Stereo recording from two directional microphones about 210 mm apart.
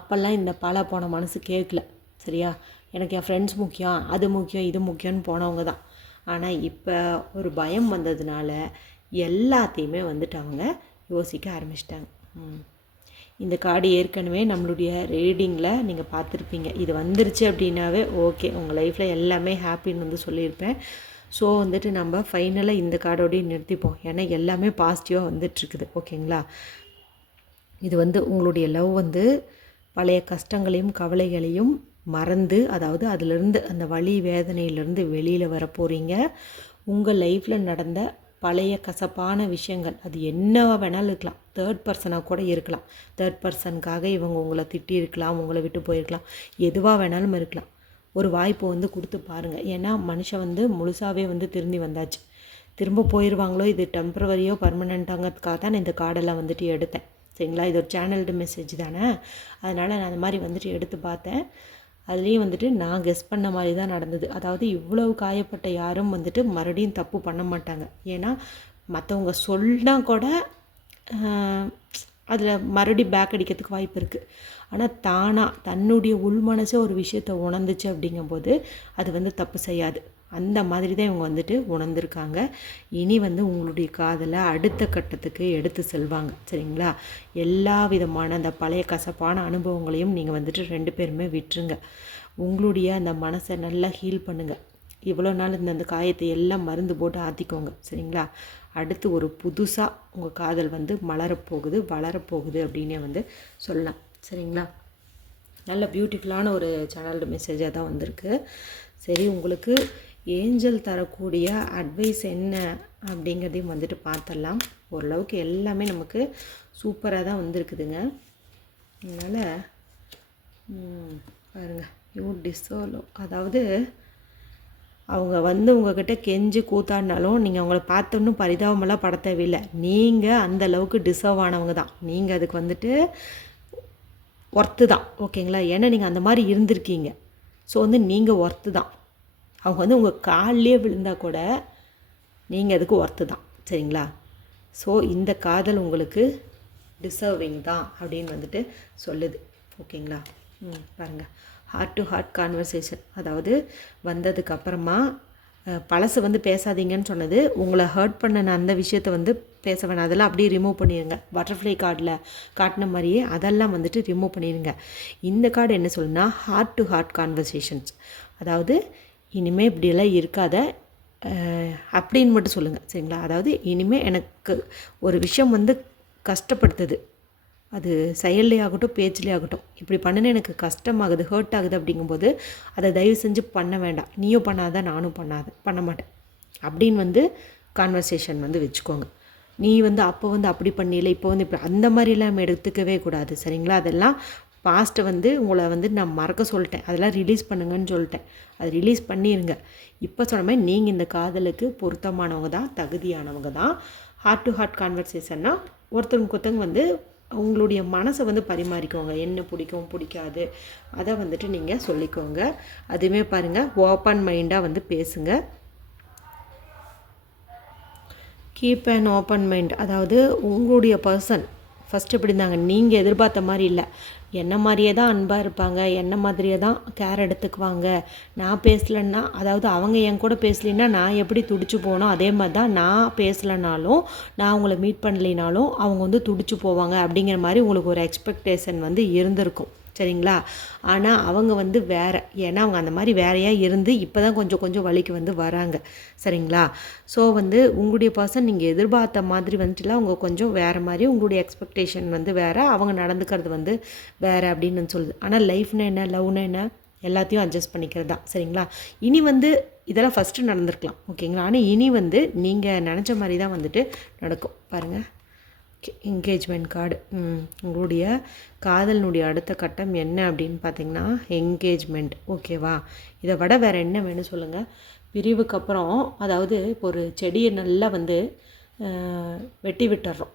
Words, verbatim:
அப்போல்லாம் இந்த பாலா போன மனசு கேட்கல. சரியா, எனக்கு என் ஃப்ரெண்ட்ஸ் முக்கியம், அது முக்கியம், இது முக்கியம்னு போனவங்க தான். ஆனால் இப்போ ஒரு பயம் வந்ததுனால எல்லாத்தையுமே வந்துட்டு அவங்க யோசிக்க ஆரம்பிச்சிட்டாங்க. இந்த கார்டு ஏற்கனவே நம்மளுடைய ரீடிங்கில் நீங்கள் பார்த்துருப்பீங்க. இது வந்துருச்சு அப்படின்னாவே ஓகே, உங்கள் லைஃப்பில் எல்லாமே ஹாப்பின்னு வந்து சொல்லியிருப்பேன். ஸோ வந்துட்டு நம்ம ஃபைனலாக இந்த கார்டோடையும் நிறுத்திப்போம். ஏன்னா எல்லாமே பாசிட்டிவாக வந்துட்டுருக்குது. ஓகேங்களா, இது வந்து உங்களுடைய லவ் வந்து பழைய கஷ்டங்களையும் கவலைகளையும் மறந்து, அதாவது அதிலிருந்து அந்த வலி வேதனையிலேருந்து வெளியில் வர போகிறீங்க. உங்கள் லைஃப்பில் நடந்த பழைய கசப்பான விஷயங்கள், அது என்னவா வேணாலும் இருக்கலாம், தேர்ட் பர்சனாக கூட இருக்கலாம். தேர்ட் பர்சனுக்காக இவங்க உங்களை திட்டியிருக்கலாம், உங்களை விட்டு போயிருக்கலாம், எதுவாக வேணாலும் இருக்கலாம். ஒரு வாய்ப்பு வந்து கொடுத்து பாருங்கள். ஏன்னா மனுஷன் வந்து முழுசாகவே வந்து திரும்பி வந்தாச்சு. திரும்ப போயிடுவாங்களோ, இது டெம்பரவரியோ பர்மனெண்ட்டாங்கிறதுக்காக தான் நான் இந்த கார்டெல்லாம் வந்துட்டு எடுத்தேன். சரிங்களா, இது ஒரு சேனல்டு மெசேஜ் தானே, அதனால் நான் அந்த மாதிரி வந்துட்டு எடுத்து பார்த்தேன். அதுலேயும் வந்துட்டு நான் கெஸ் பண்ண மாதிரி தான் நடந்தது. அதாவது இவ்வளவு காயப்பட்ட யாரும் வந்துட்டு மறுபடியும் தப்பு பண்ண மாட்டாங்க. ஏன்னா மற்றவங்க சொன்னால் கூட அதில் மறுபடியும் பேக் அடிக்கிறதுக்கு வாய்ப்பு இருக்குது. ஆனால் தானாக தன்னுடைய உள் மனசே ஒரு விஷயத்தை உணர்ந்துச்சு அப்படிங்கும்போது அது வந்து தப்பு செய்யாது. அந்த மாதிரி தான் இவங்க வந்துட்டு உணர்ந்துருக்காங்க. இனி வந்து உங்களுடைய காதலை அடுத்த கட்டத்துக்கு எடுத்து செல்வாங்க. சரிங்களா, எல்லா விதமான அந்த பழைய கசப்பான அனுபவங்களையும் நீங்கள் வந்துட்டு ரெண்டு பேருமே விட்டுருங்க. உங்களுடைய அந்த மனசை நல்லா ஹீல் பண்ணுங்கள். இவ்வளோ நாள் இந்த அந்த காயத்தை எல்லாம் மருந்து போட்டு ஆற்றிக்கோங்க. சரிங்களா, அடுத்து ஒரு புதுசாக உங்கள் காதல் வந்து மலரப்போகுது, வளரப்போகுது அப்படின்னே வந்து சொல்லலாம். சரிங்களா, நல்ல பியூட்டிஃபுல்லான ஒரு சேனல்டு மெசேஜாக தான் வந்திருக்கு. சரி, உங்களுக்கு ஏஞ்சல் தரக்கூடிய அட்வைஸ் என்ன அப்படிங்கிறதையும் வந்துட்டு பார்த்துடலாம். ஓரளவுக்கு எல்லாமே நமக்கு சூப்பராக தான் வந்திருக்குதுங்க. அதனால் பாருங்கள், யூ டிசோலோ, அதாவது அவங்க வந்து உங்கள்கிட்ட கெஞ்சி கூத்தாடினாலும் நீங்கள் அவங்கள பார்த்தோன்னு பரிதாபமெல்லாம் பட தேவையில்லை. நீங்கள் அந்த அளவுக்கு டிசர்வ் ஆனவங்க தான். நீங்கள் அதுக்கு வந்துட்டு ஒர்த்து தான். ஓகேங்களா, ஏன்னா நீங்கள் அந்த மாதிரி இருந்திருக்கீங்க. ஸோ வந்து நீங்கள் ஒர்த்து தான். அவங்க வந்து உங்கள் காலிலே விழுந்தால் கூட நீங்கள் அதுக்கு ஒர்த்து தான். சரிங்களா, ஸோ இந்த காதல் உங்களுக்கு டிசர்விங் தான் அப்படின்னு வந்துட்டு சொல்லுது. ஓகேங்களா, ம் பாருங்கள், ஹார்ட் டு ஹார்ட் கான்வர்சேஷன். அதாவது வந்ததுக்கப்புறமா பழசை வந்து பேசாதீங்கன்னு சொன்னது, உங்களை ஹர்ட் பண்ண அந்த விஷயத்த வந்து பேச வேணாம், அதெல்லாம் அப்படியே ரிமூவ் பண்ணிடுங்க. பட்டர்ஃப்ளை கார்டில் காட்டின மாதிரியே அதெல்லாம் வந்துட்டு ரிமூவ் பண்ணிடுங்க. இந்த கார்டு என்ன சொல்லுன்னா, ஹார்ட் டு ஹார்ட் கான்வர்சேஷன்ஸ். அதாவது இனிமேல் இப்படியெல்லாம் இருக்காத அப்படின்னு மட்டும் சொல்லுங்கள். சரிங்களா, அதாவது இனிமேல் எனக்கு ஒரு விஷயம் வந்து கஷ்டப்படுத்துது, அது செயல்லே ஆகட்டும் பேச்சிலே ஆகட்டும், இப்படி பண்ணினா எனக்கு கஷ்டமாகுது, ஹர்ட் ஆகுது அப்படிங்கும்போது அதை தயவு செஞ்சு பண்ண வேண்டாம். நீயும் பண்ணாத, நானும் பண்ணாத பண்ண மாட்டேன் அப்படின்னு வந்து கான்வர்சேஷன் வந்து வச்சுக்கோங்க. நீ வந்து அப்போ வந்து அப்படி பண்ணல, இப்போ வந்து இப்படி, அந்த மாதிரிலாம் நம்ம எடுத்துக்கவே கூடாது. சரிங்களா, அதெல்லாம் பாஸ்ட்டை வந்து உங்களை வந்து நான் மறக்க சொல்லிட்டேன், அதெல்லாம் ரிலீஸ் பண்ணுங்கன்னு சொல்லிட்டேன். அது ரிலீஸ் பண்ணிடுங்க. இப்போ சொன்ன மாதிரி நீங்கள் இந்த காதலுக்கு பொருத்தமானவங்க தான், தகுதியானவங்க தான். ஹார்ட் டு ஹார்ட் கான்வர்சேஷன்னா ஒருத்தவங்க ஒருத்தவங்க வந்து உங்களுடைய மனசை வந்து பரிமாறிக்கோங்க. என்ன பிடிக்கும் பிடிக்காது அதை வந்துட்டு நீங்கள் சொல்லிக்கோங்க. அதுவுமே பாருங்கள், ஓப்பன் மைண்டாக வந்து பேசுங்க. Keep and open mind. அதாவது உங்களுடைய பர்சன் ஃபஸ்ட்டு எப்படி இருந்தாங்க, நீங்கள் எதிர்பார்த்த மாதிரி இல்லை, என்ன மாதிரியே தான் அன்பாக இருப்பாங்க, என்ன மாதிரியே தான் கேர் எடுத்துக்குவாங்க. நான் பேசலைன்னா, அதாவது அவங்க என் கூட பேசலைன்னா நான் எப்படி துடிச்சு போனோம், அதே மாதிரி தான் நான் பேசலைனாலும், நான் அவங்கள மீட் பண்ணலைனாலும் அவங்க வந்து துடிச்சு போவாங்க அப்படிங்கிற மாதிரி உங்களுக்கு ஒரு எக்ஸ்பெக்டேஷன் வந்து இருந்திருக்கும். சரிங்களா, ஆனால் அவங்க வந்து வேறு, ஏன்னா அவங்க அந்த மாதிரி வேறையாக இருந்து இப்போ தான் கொஞ்சம் கொஞ்சம் வழிக்கு வந்து வராங்க. சரிங்களா, ஸோ வந்து உங்களுடைய பர்சன் நீங்கள் எதிர்பார்த்த மாதிரி வந்துட்டுலாம் அவங்க கொஞ்சம் வேறு மாதிரி, உங்களுடைய எக்ஸ்பெக்டேஷன் வந்து வேறு, அவங்க நடந்துக்கிறது வந்து வேறு அப்படின்னு சொல்லுது. ஆனால் லைஃப்னா என்ன, லவ்னா என்ன, எல்லாத்தையும் அட்ஜஸ்ட் பண்ணிக்கிறது தான். சரிங்களா, இனி வந்து இதெல்லாம் ஃபஸ்ட்டு நடந்திருக்கலாம். ஓகேங்களா, ஆனால் இனி வந்து நீங்கள் நினச்ச மாதிரி தான் வந்துட்டு நடக்கும். பாருங்கள், என்கேஜ்மெண்ட் கார்டு. உங்களுடைய காதலினுடைய அடுத்த கட்டம் என்ன அப்படின்னு பார்த்தீங்கன்னா என்கேஜ்மெண்ட். ஓகேவா, இதை விட வேறு என்ன வேணும் சொல்லுங்கள். பிரிவுக்கு அப்புறம், அதாவது இப்போ ஒரு செடியை நல்லா வந்து வெட்டி விட்டுறோம்.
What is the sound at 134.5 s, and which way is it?
Speech, 40° left (ahead or behind).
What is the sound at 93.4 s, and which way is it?
Speech, 30° left (ahead or behind).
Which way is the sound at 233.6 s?
30° left (ahead or behind).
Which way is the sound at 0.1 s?
25° left (ahead or behind).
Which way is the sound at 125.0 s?
35° left (ahead or behind).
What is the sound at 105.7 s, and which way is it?
Speech, 30° left (ahead or behind).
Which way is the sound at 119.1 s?
35° left (ahead or behind).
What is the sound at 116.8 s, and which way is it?
Speech, 40° left (ahead or behind).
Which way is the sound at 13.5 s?
30° left (ahead or behind).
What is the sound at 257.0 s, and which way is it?
A woman's voice, 30° left (ahead or behind).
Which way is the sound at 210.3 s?
35° left (ahead or behind).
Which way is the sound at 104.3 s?
60° left (ahead or behind).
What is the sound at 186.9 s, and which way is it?
Speech, 35° left (ahead or behind).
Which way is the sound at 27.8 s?
45° left (ahead or behind).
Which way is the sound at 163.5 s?
40° left (ahead or behind).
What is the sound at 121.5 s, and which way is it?
Speech, 40° left (ahead or behind).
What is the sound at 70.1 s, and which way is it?
Speech, 30° left (ahead or behind).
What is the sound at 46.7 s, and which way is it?
Speech, 40° left (ahead or behind).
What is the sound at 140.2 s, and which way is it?
A woman's voice, 35° left (ahead or behind).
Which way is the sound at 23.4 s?
40° left (ahead or behind).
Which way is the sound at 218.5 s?
35° left (ahead or behind).